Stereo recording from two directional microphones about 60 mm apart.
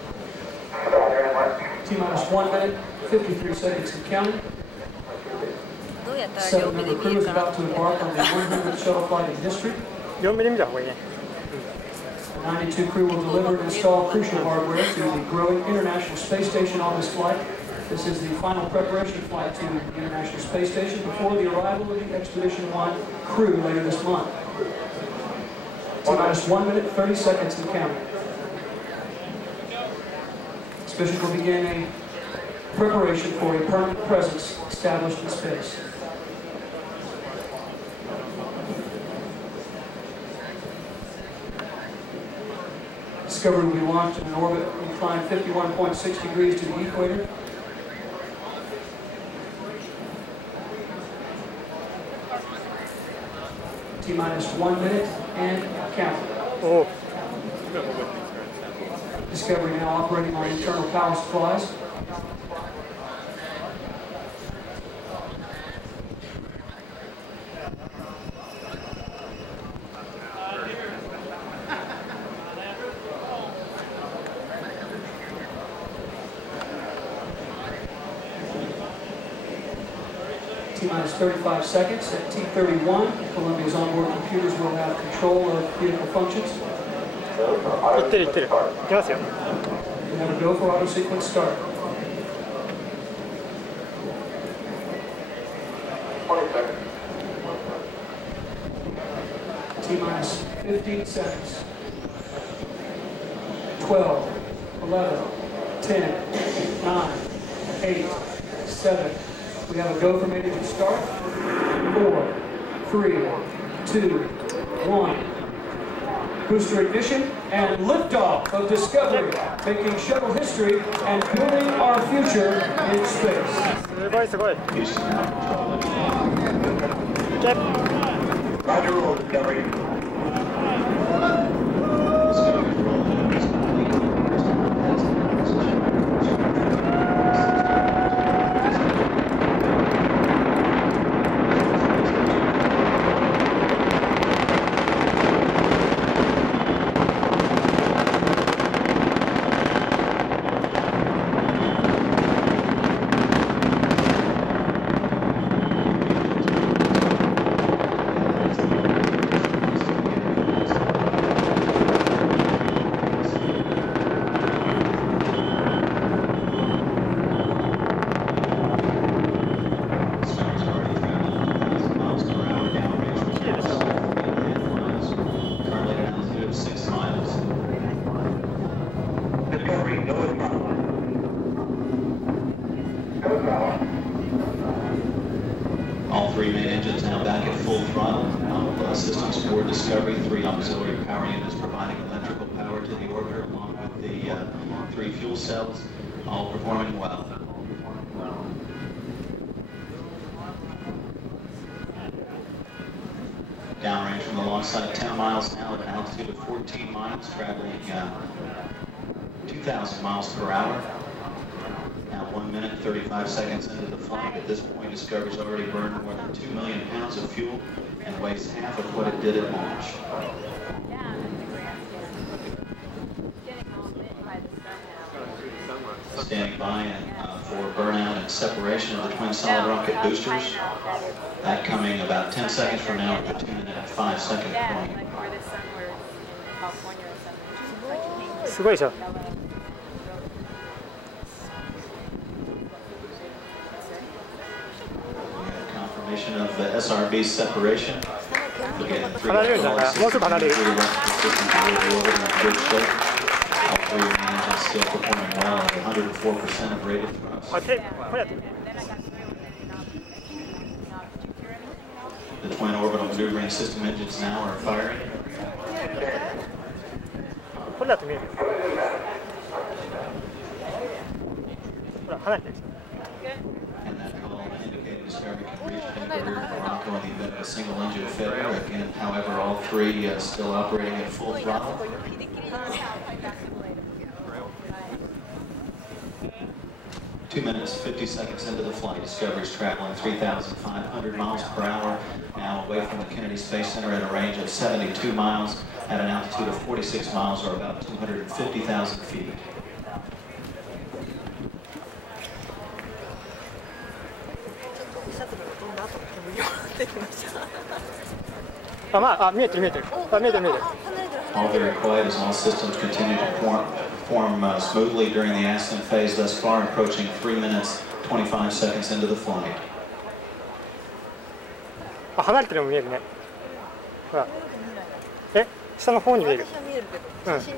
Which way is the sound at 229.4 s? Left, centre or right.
Centre.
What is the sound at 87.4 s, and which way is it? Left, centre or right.
Speech, centre.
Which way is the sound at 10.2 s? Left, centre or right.
Right.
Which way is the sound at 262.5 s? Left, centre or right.
Centre.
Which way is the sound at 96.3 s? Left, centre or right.
Right.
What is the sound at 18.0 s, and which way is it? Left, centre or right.
Speech, right.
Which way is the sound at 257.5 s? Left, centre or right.
Right.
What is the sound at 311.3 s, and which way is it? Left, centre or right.
Speech, right.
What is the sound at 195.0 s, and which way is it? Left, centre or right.
Speech, centre.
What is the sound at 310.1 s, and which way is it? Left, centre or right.
Speech, right.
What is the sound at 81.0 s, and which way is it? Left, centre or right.
Speech, right.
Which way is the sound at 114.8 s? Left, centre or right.
Right.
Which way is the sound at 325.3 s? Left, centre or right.
Right.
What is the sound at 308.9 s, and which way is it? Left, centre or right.
Speech, right.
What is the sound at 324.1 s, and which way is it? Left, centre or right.
Speech, right.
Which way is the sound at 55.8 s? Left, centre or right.
Right.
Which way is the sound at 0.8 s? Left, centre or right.
Right.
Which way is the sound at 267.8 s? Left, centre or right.
Right.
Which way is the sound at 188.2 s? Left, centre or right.
Right.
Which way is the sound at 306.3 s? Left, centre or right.
Right.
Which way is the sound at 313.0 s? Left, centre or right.
Right.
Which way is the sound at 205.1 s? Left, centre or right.
Right.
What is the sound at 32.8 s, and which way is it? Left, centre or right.
Speech, right.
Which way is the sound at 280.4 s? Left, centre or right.
Right.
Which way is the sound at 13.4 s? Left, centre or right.
Right.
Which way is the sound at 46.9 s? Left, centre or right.
Right.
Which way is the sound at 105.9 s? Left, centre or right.
Right.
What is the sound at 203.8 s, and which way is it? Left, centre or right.
Music, centre.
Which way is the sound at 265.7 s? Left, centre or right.
Right.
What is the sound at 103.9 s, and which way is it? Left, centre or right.
Speech, right.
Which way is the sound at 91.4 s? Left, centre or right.
Right.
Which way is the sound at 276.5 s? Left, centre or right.
Right.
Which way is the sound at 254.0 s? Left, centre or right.
Right.